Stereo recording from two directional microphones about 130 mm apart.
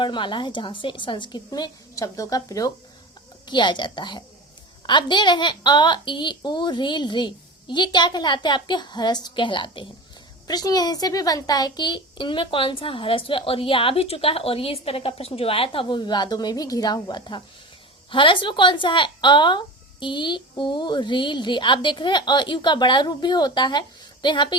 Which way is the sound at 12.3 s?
40° left (ahead or behind).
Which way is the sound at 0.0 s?
35° left (ahead or behind).